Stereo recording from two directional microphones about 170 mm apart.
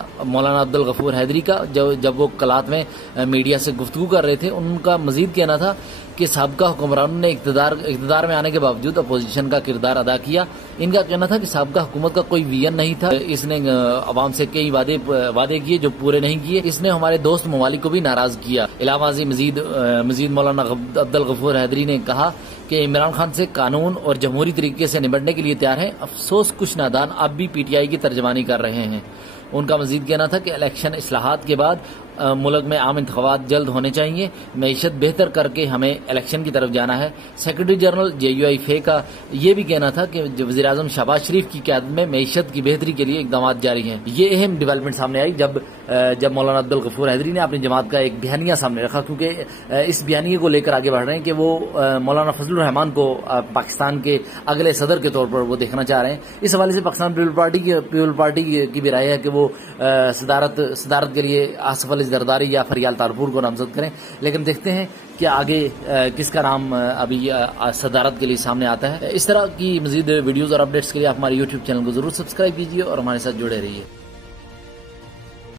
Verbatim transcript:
मौलाना अब्दुल गफूर हैदरी का, जो जब वो कलात में मीडिया से गुफ्तगू कर रहे थे, उनका मजीद कहना था कि साबका हुक्मरानों ने इक़्तिदार इक़्तिदार में आने के बावजूद अपोजिशन का किरदार अदा किया। इनका कहना था कि साबका हुकूमत का कोई विजन नहीं था, इसने अवाम से कई वादे वादे किए जो पूरे नहीं किए, इसने हमारे दोस्त ममालिक को भी नाराज किया। इलाहाबादी मजीद मजीद मौलाना अब्दुल गफूर हैदरी ने कहा कि इमरान खान से कानून और जमहूरी तरीके से निपटने के लिए तैयार हैं। अफसोस कुछ नादान अब भी पीटीआई की तर्जमानी कर रहे हैं। उनका मजीद कहना था कि इलेक्शन इस्लाहात के बाद मुल्क में आम इंतखाबात जल्द होने चाहिए, मईशत बेहतर करके हमें इलेक्शन की तरफ जाना है। सेक्रेटरी जनरल जे यू आई फे का ये भी कहना था कि वज़ीर आज़म शहबाज शरीफ की क़यादत में मईशत की बेहतरी के लिए इक़दाम जारी हैं। ये अहम डेवलपमेंट सामने आई जब जब मौलाना अब्दुल गफूर हैदरी ने अपनी जमात का एक बयानिया सामने रखा, क्योंकि इस बयानिए को लेकर आगे बढ़ रहे हैं कि वो मौलाना फजलुर रहमान को पाकिस्तान के अगले सदर के तौर पर वो देखना चाह रहे हैं। इस हवाले से पाकिस्तान पीपल पार्टी की पीपल पार्टी की भी राय है कि वो सदारत सदारत के लिए आसिफ अली जरदारी या फरियाल तारपुर को नामजद करें, लेकिन देखते हैं कि आगे किसका नाम अभी सदारत के लिए सामने आता है। इस तरह की मजीद वीडियोस और अपडेट्स के लिए आप हमारे यूट्यूब चैनल को जरूर सब्सक्राइब कीजिए और हमारे साथ जुड़े रहिए।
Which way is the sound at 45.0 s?
10° right (ahead or behind).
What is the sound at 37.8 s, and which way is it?
A man's voice, 30° right (ahead or behind).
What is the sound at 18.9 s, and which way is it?
A man's voice, 30° right (ahead or behind).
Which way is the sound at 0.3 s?
30° right (ahead or behind).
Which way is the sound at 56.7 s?
10° right (ahead or behind).